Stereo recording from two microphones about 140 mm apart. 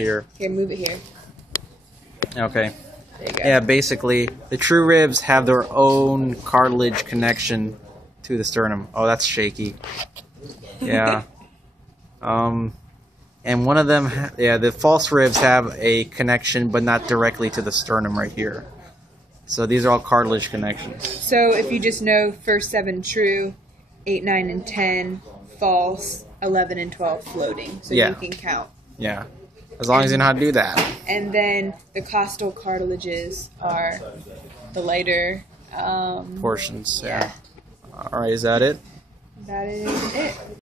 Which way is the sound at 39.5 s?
75° right (ahead or behind).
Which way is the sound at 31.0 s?
65° right (ahead or behind).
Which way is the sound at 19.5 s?
25° right (ahead or behind).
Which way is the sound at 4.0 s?
20° right (ahead or behind).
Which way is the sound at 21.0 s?
70° right (ahead or behind).